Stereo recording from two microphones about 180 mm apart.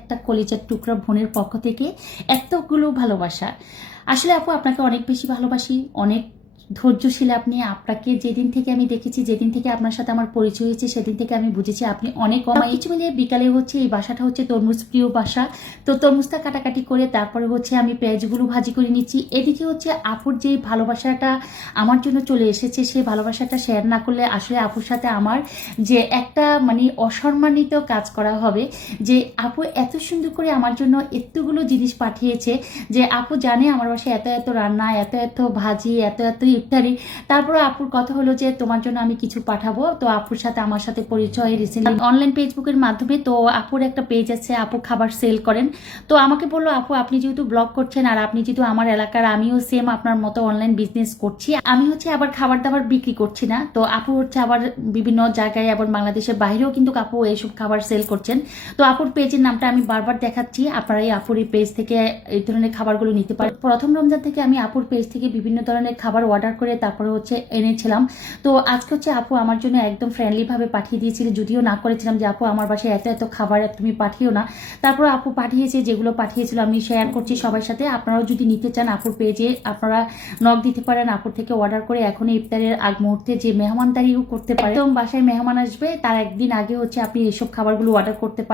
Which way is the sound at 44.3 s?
5° left (ahead or behind).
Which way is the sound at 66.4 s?
15° left (ahead or behind).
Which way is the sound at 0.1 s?
15° left (ahead or behind).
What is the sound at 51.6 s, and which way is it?
A woman's voice, 10° left (ahead or behind).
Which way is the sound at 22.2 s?
15° left (ahead or behind).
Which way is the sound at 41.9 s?
5° left (ahead or behind).